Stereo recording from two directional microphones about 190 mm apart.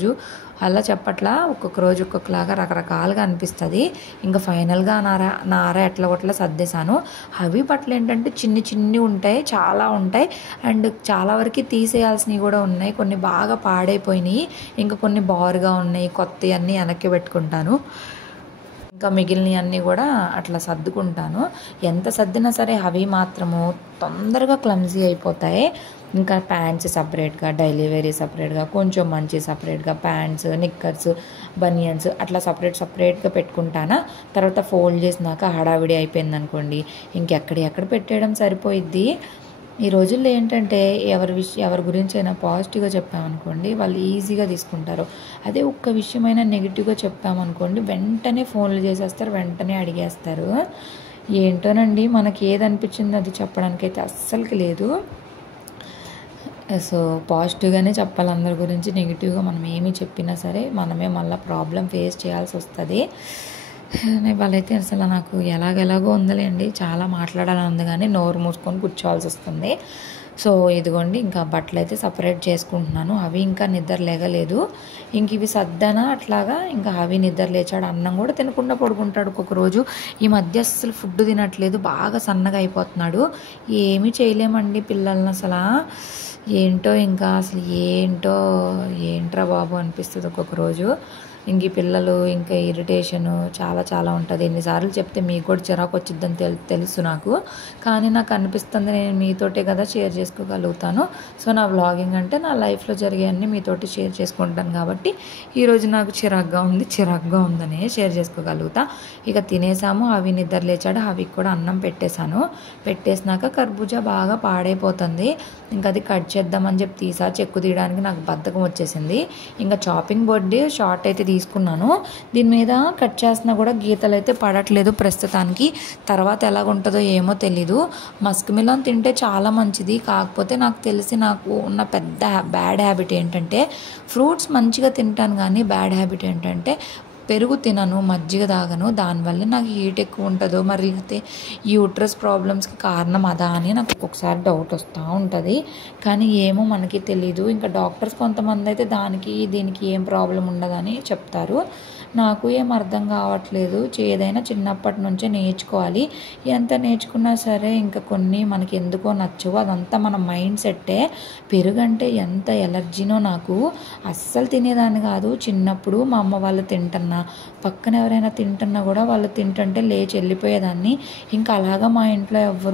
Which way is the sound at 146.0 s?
35° left (ahead or behind).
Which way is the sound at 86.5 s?
40° left (ahead or behind).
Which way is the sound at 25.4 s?
35° left (ahead or behind).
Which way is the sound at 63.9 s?
45° left (ahead or behind).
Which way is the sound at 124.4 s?
50° left (ahead or behind).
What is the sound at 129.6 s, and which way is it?
A woman's voice, 30° left (ahead or behind).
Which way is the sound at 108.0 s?
40° left (ahead or behind).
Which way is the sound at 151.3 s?
30° left (ahead or behind).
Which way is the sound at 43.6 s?
35° left (ahead or behind).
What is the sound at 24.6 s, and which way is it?
A woman's voice, 20° left (ahead or behind).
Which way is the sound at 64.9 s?
40° left (ahead or behind).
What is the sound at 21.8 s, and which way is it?
Speech, 30° left (ahead or behind).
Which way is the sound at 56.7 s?
35° left (ahead or behind).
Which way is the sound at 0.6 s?
40° left (ahead or behind).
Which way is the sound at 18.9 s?
35° left (ahead or behind).